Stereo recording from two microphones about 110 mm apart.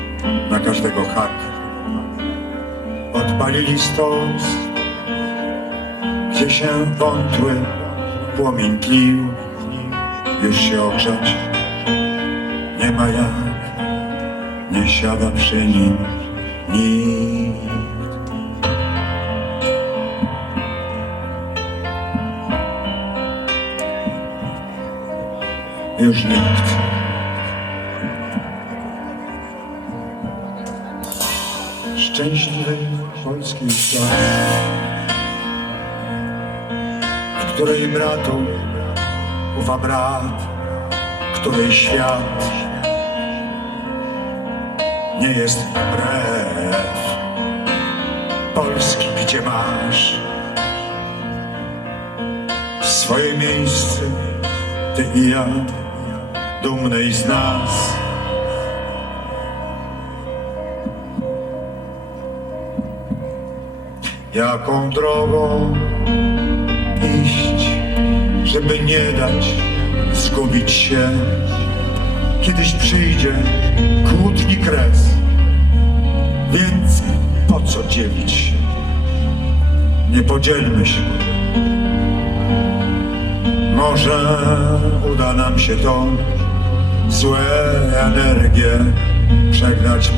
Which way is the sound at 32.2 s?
30° left (ahead or behind).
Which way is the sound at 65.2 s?
30° left (ahead or behind).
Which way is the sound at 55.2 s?
25° left (ahead or behind).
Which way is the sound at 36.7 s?
20° left (ahead or behind).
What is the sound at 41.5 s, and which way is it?
Music, 30° left (ahead or behind).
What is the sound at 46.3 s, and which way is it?
Music, 30° left (ahead or behind).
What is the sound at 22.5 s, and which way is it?
Music, 25° left (ahead or behind).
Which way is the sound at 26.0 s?
30° left (ahead or behind).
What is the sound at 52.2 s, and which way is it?
Music, 25° left (ahead or behind).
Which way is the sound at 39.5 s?
25° left (ahead or behind).